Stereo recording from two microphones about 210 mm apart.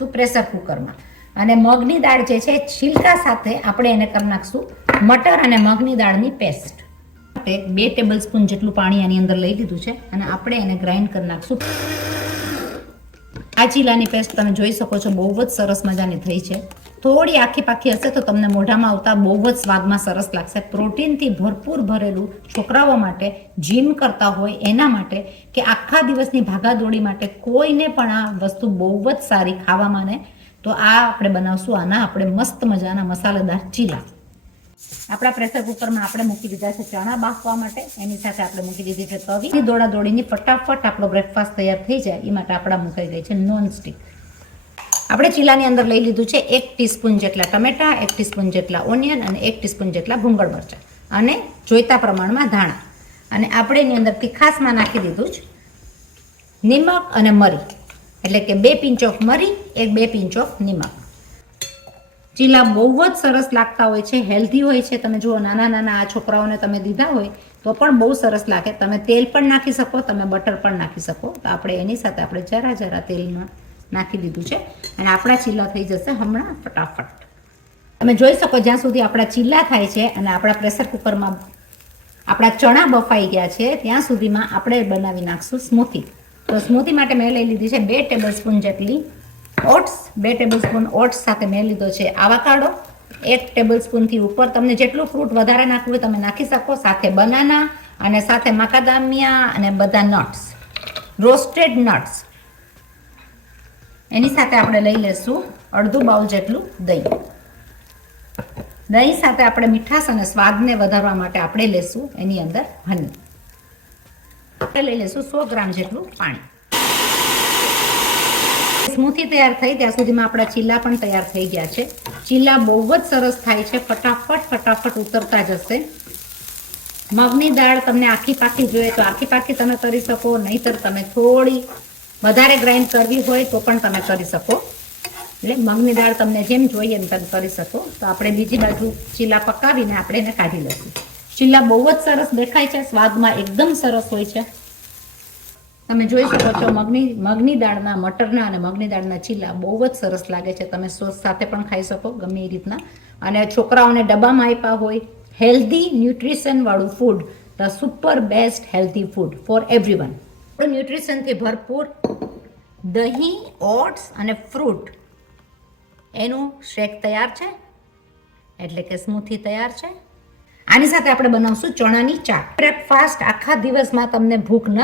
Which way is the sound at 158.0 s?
45° right (ahead or behind).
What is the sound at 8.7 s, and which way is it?
A woman's voice, 35° right (ahead or behind).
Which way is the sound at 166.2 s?
50° right (ahead or behind).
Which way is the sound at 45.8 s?
45° right (ahead or behind).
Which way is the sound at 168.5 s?
55° right (ahead or behind).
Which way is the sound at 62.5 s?
50° right (ahead or behind).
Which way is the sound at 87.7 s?
45° right (ahead or behind).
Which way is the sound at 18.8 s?
35° right (ahead or behind).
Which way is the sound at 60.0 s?
50° right (ahead or behind).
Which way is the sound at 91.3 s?
40° right (ahead or behind).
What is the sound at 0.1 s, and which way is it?
A woman's voice, 45° right (ahead or behind).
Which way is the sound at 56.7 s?
35° right (ahead or behind).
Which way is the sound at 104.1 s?
50° right (ahead or behind).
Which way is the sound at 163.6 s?
50° right (ahead or behind).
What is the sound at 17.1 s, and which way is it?
A woman's voice, 90° right.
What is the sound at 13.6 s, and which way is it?
A woman's voice, 35° right (ahead or behind).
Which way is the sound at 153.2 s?
45° right (ahead or behind).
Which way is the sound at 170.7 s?
45° right (ahead or behind).